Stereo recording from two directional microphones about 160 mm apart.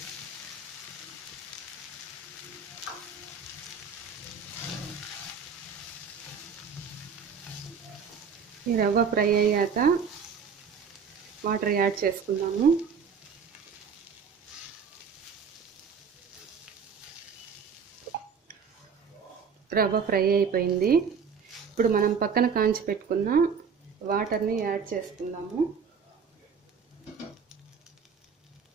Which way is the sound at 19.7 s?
65° right (ahead or behind).